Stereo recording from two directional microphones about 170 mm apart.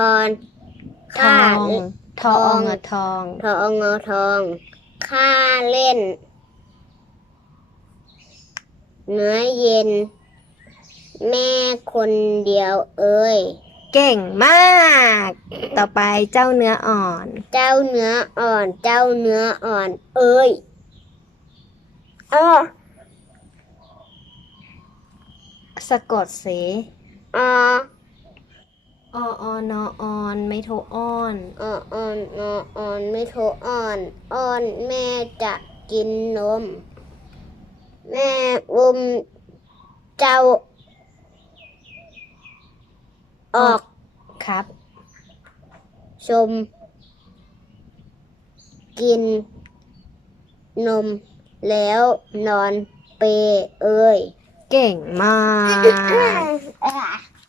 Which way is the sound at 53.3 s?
20° left (ahead or behind).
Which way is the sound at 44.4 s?
25° left (ahead or behind).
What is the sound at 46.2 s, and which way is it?
A woman's voice, 25° right (ahead or behind).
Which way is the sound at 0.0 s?
10° right (ahead or behind).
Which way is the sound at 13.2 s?
30° left (ahead or behind).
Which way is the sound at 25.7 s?
20° left (ahead or behind).